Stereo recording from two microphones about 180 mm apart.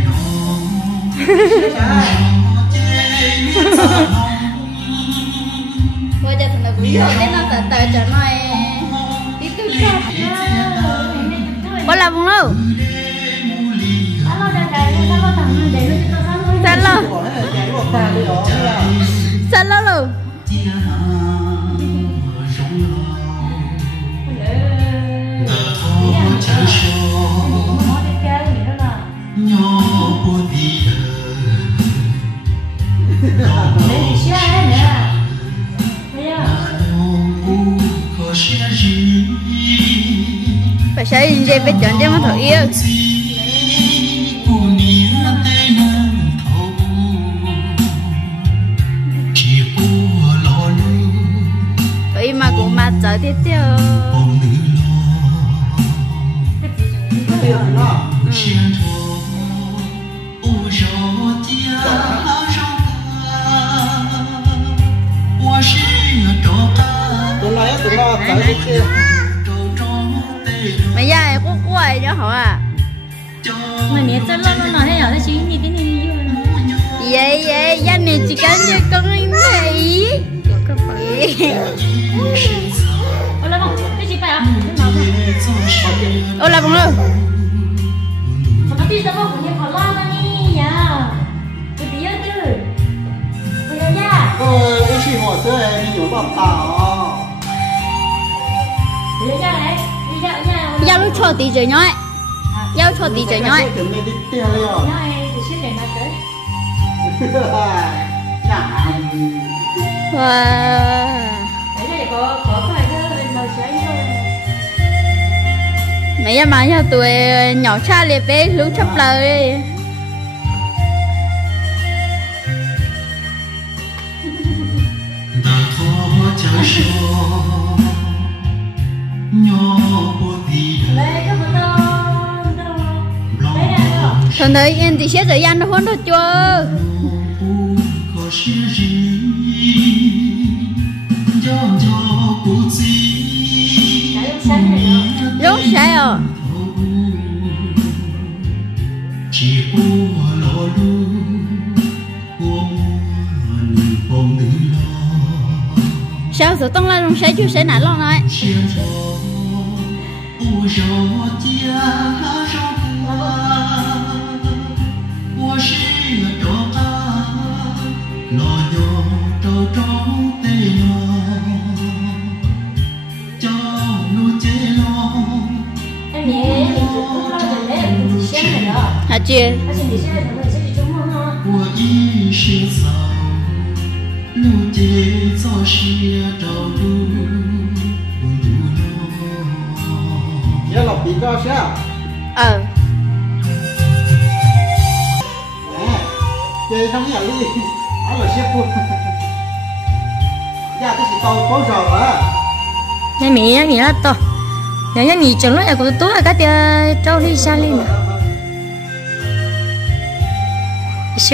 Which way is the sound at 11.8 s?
5° right (ahead or behind).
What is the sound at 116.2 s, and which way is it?
Speech, 25° right (ahead or behind).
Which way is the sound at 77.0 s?
15° right (ahead or behind).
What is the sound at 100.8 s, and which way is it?
Speech, 30° right (ahead or behind).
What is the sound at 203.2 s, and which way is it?
Speech, 15° right (ahead or behind).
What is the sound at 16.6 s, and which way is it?
A woman's voice, 10° right (ahead or behind).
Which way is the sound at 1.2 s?
5° right (ahead or behind).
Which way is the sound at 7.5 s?
60° right (ahead or behind).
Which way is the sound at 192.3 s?
15° right (ahead or behind).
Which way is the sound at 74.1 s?
75° left (ahead or behind).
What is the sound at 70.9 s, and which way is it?
Music, 15° right (ahead or behind).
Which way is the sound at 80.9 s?
15° right (ahead or behind).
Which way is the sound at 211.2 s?
20° right (ahead or behind).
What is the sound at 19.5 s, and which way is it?
A child's voice, 15° right (ahead or behind).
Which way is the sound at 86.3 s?
25° right (ahead or behind).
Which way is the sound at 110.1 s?
20° right (ahead or behind).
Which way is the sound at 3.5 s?
5° right (ahead or behind).